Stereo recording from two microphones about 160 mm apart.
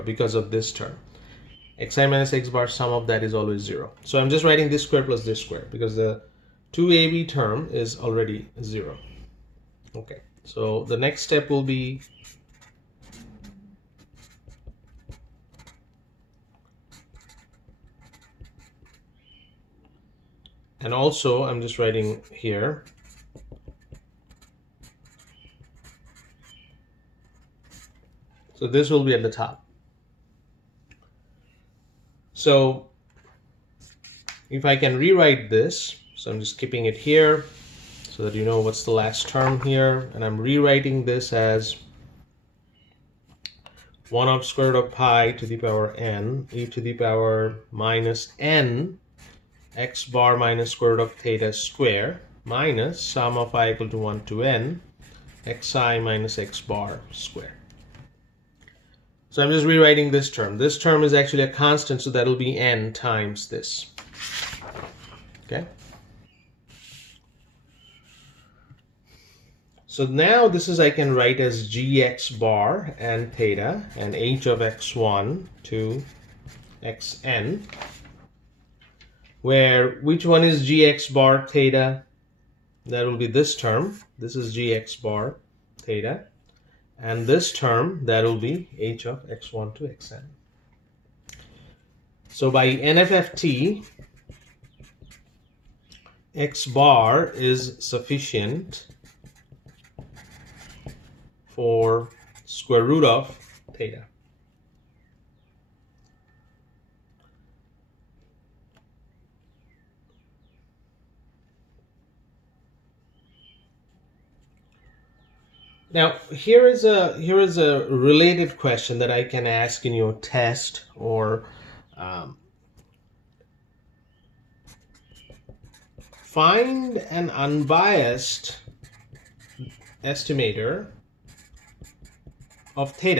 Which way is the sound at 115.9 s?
45° left (ahead or behind).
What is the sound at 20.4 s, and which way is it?
Speech, 40° left (ahead or behind).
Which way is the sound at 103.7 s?
15° left (ahead or behind).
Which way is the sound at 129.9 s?
50° left (ahead or behind).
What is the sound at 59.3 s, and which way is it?
Speech, 25° left (ahead or behind).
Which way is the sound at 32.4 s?
50° left (ahead or behind).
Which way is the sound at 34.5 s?
35° left (ahead or behind).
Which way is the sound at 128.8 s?
Centre (ahead or behind).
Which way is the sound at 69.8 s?
50° left (ahead or behind).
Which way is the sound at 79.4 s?
40° left (ahead or behind).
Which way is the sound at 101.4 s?
45° left (ahead or behind).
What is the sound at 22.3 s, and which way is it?
Speech, 40° left (ahead or behind).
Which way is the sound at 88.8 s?
50° left (ahead or behind).